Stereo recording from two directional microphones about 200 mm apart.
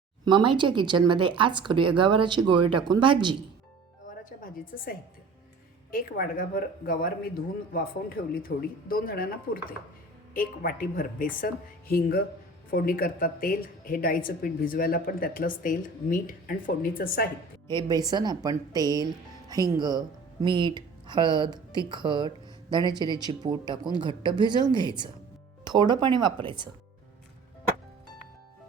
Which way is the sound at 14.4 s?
45° left (ahead or behind).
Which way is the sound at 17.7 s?
20° right (ahead or behind).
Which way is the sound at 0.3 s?
25° right (ahead or behind).